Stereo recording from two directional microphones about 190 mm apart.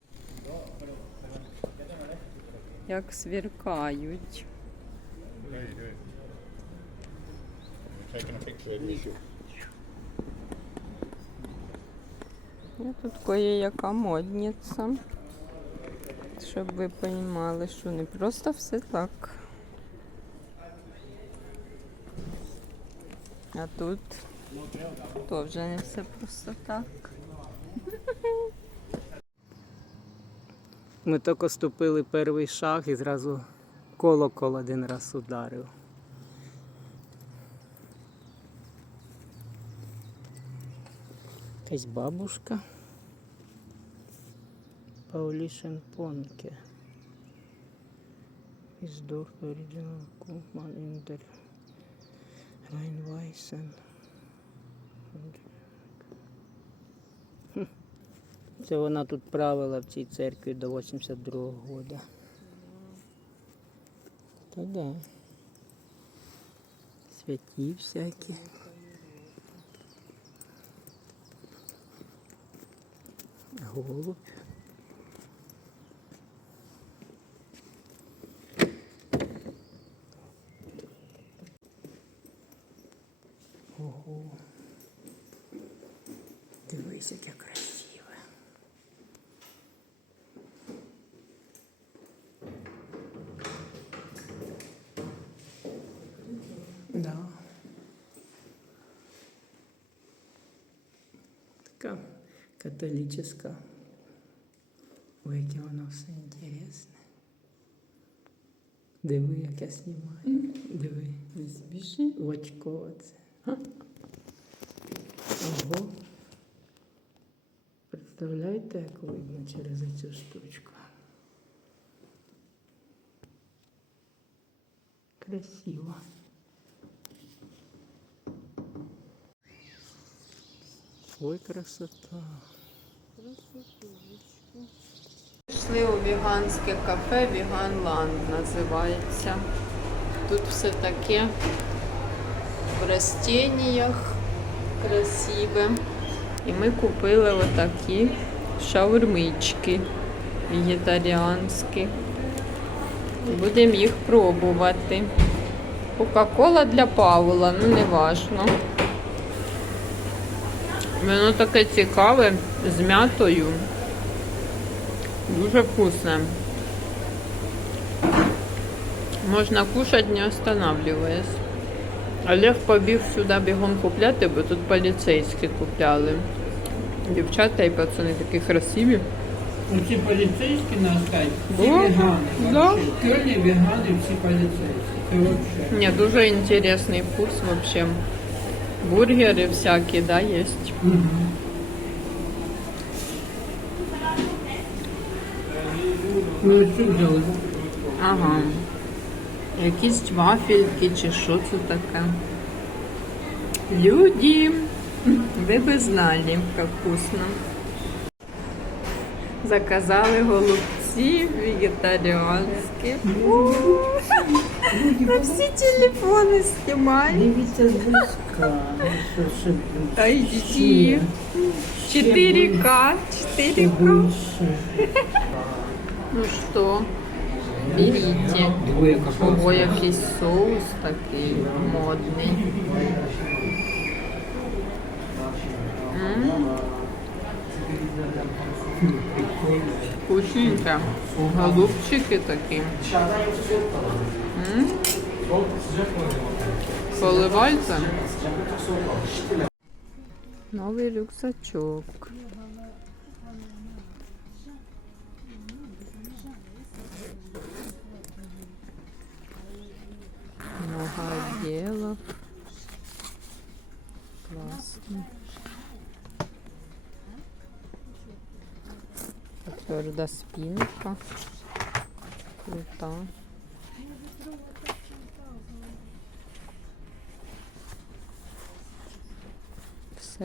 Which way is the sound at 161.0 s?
Centre (ahead or behind).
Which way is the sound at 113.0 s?
5° right (ahead or behind).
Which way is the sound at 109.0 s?
5° right (ahead or behind).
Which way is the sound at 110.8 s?
5° right (ahead or behind).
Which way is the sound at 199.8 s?
15° left (ahead or behind).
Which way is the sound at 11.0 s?
20° left (ahead or behind).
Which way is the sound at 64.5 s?
30° right (ahead or behind).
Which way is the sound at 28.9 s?
15° right (ahead or behind).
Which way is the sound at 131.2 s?
Centre (ahead or behind).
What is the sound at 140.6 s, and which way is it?
Speech, 25° left (ahead or behind).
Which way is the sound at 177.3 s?
5° right (ahead or behind).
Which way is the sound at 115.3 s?
Centre (ahead or behind).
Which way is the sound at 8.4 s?
30° right (ahead or behind).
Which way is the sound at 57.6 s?
5° right (ahead or behind).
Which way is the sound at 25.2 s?
5° left (ahead or behind).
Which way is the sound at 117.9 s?
5° right (ahead or behind).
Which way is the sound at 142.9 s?
35° left (ahead or behind).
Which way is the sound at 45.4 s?
5° right (ahead or behind).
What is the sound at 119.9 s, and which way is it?
Speech, 5° right (ahead or behind).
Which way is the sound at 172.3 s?
5° right (ahead or behind).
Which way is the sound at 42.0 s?
15° right (ahead or behind).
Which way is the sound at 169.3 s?
5° right (ahead or behind).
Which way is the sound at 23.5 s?
5° left (ahead or behind).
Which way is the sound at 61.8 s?
20° right (ahead or behind).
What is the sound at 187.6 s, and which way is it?
Speech, 5° right (ahead or behind).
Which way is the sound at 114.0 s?
15° right (ahead or behind).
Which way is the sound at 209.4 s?
10° left (ahead or behind).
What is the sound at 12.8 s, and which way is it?
Speech, centre (ahead or behind).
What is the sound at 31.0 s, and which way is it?
Speech, 5° left (ahead or behind).